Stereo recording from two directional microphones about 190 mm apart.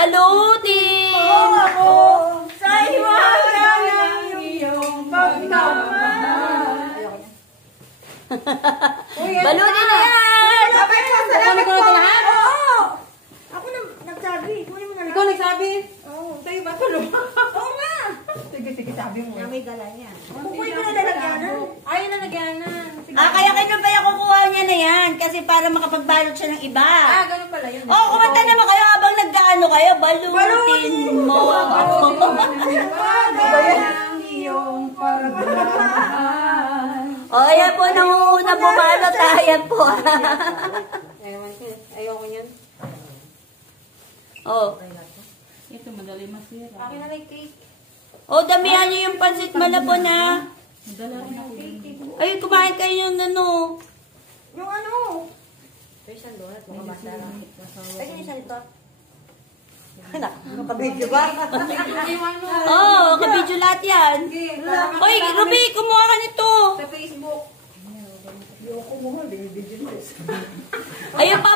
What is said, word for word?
Salutin mo ako sa iwala ng iyong pagmamahal. Balutin na yan! Sabay mo, salamat po! Oo! Ako na nagsabi. Ikaw nagsabi? Oo. Sa'yo ba ito? Oo nga! Sige, sige, sabi mo. May gala niya. Kukuha mo na lalagyanan. Ayaw na lalagyanan. Ah, kaya kayo ba yung kukuha niya na yan? Kasi para makapagbalot siya ng iba. Ah, ganun pala yun. Oo, kumanta naman kayo habang nag-ano kayo. Balutin mo. Balutin mo. Ang iyong pagmamahal. O, ayan po, nangunguna bumalot. Ayan po. Ayoko niyan. O. Ito, madali masira. Akin na lang cake. O, damihan niyo yung pansit malabon ha. Madala rin ako. Ay, kumain kayo yung ano. Yung ano. Pero isang donut, mga masara. Ay, yung isang ito. Anak, nakabidyo ba? Oo, nakabidyo lahat yan. Uy, Ruby, kumuha ka nito. Sa Facebook. Ayun pa.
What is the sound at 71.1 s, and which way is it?
Speech, 30° left (ahead or behind).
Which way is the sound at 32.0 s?
35° left (ahead or behind).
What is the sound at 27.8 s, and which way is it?
A woman's voice, 35° left (ahead or behind).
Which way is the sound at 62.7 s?
30° left (ahead or behind).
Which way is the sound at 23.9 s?
40° left (ahead or behind).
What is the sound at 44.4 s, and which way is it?
Speech, 25° left (ahead or behind).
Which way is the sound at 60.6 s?
20° left (ahead or behind).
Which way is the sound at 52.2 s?
25° left (ahead or behind).